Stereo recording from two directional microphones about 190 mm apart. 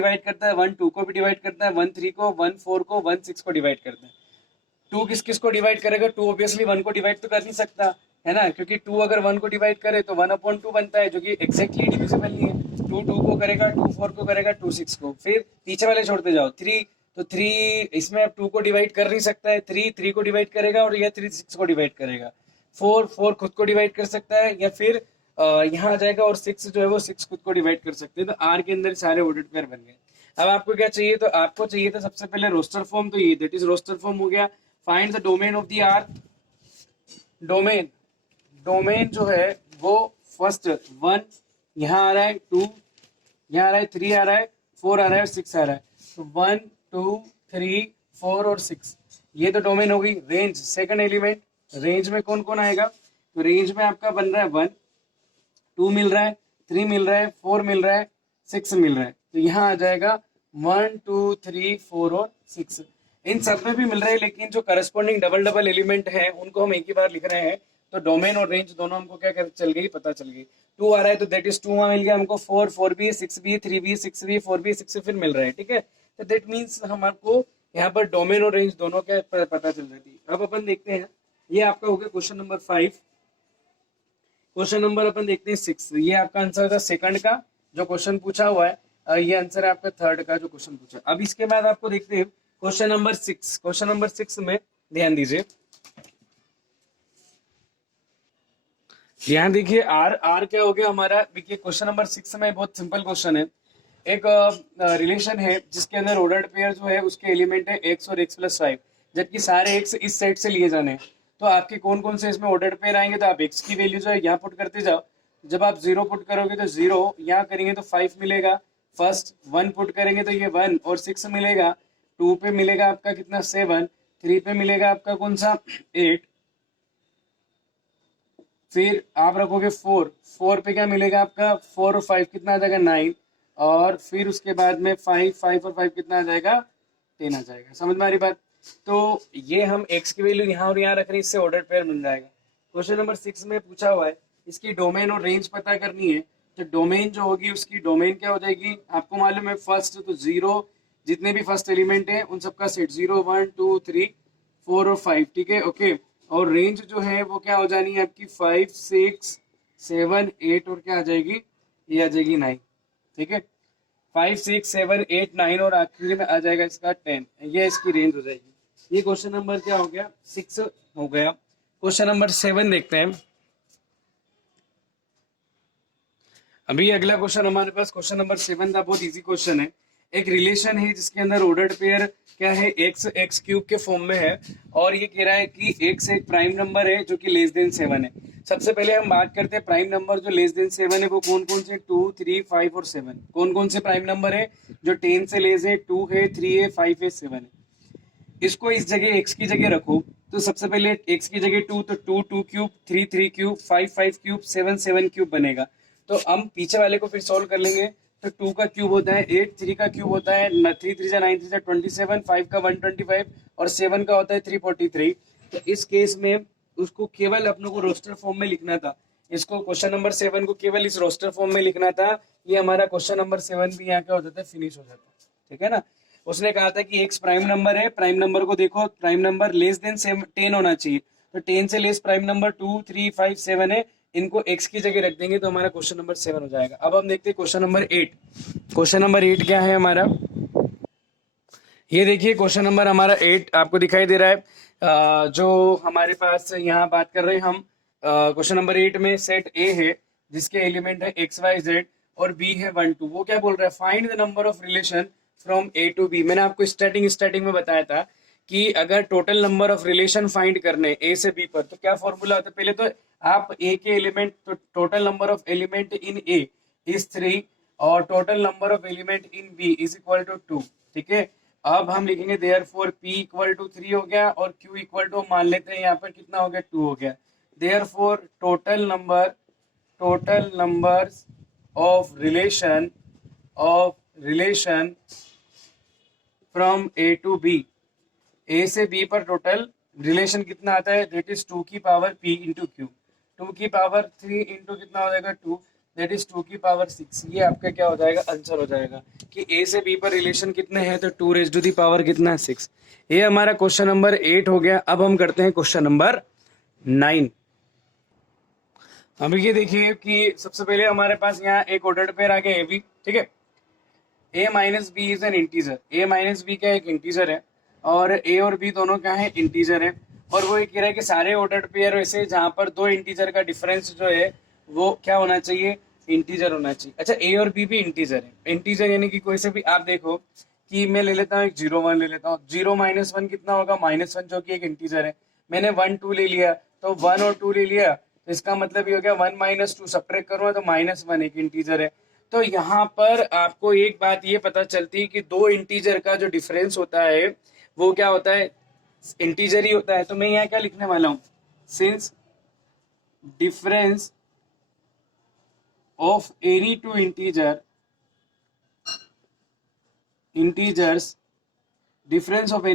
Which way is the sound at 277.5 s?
10° left (ahead or behind).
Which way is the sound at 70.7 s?
35° left (ahead or behind).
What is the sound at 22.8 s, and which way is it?
Speech, 35° left (ahead or behind).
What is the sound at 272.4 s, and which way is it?
Speech, 15° left (ahead or behind).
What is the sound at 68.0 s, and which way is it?
A man's voice, 20° left (ahead or behind).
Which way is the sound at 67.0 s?
20° left (ahead or behind).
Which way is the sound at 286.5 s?
15° left (ahead or behind).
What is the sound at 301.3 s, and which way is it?
Speech, 45° left (ahead or behind).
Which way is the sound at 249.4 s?
15° left (ahead or behind).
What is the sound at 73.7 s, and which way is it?
A man's voice, 20° left (ahead or behind).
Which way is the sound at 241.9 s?
55° left (ahead or behind).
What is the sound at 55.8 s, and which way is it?
Speech, 25° left (ahead or behind).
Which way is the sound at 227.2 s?
30° left (ahead or behind).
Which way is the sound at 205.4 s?
45° left (ahead or behind).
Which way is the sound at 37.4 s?
20° left (ahead or behind).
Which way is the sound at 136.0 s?
20° left (ahead or behind).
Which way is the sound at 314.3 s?
15° left (ahead or behind).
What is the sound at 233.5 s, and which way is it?
Speech, 20° left (ahead or behind).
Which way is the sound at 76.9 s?
40° left (ahead or behind).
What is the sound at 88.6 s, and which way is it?
A man's voice, 15° left (ahead or behind).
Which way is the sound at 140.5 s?
40° left (ahead or behind).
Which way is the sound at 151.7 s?
20° left (ahead or behind).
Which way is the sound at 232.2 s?
35° left (ahead or behind).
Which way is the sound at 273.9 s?
30° left (ahead or behind).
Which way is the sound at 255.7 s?
10° left (ahead or behind).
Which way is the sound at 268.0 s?
30° left (ahead or behind).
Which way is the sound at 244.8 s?
55° left (ahead or behind).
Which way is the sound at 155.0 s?
25° left (ahead or behind).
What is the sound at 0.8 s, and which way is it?
Speech, 30° left (ahead or behind).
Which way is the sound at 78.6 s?
25° left (ahead or behind).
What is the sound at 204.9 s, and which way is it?
A man's voice, 20° left (ahead or behind).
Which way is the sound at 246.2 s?
15° left (ahead or behind).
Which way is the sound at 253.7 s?
25° left (ahead or behind).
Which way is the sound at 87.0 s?
20° left (ahead or behind).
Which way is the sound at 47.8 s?
15° left (ahead or behind).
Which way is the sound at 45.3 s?
25° left (ahead or behind).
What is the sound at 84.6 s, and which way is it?
A man's voice, 25° left (ahead or behind).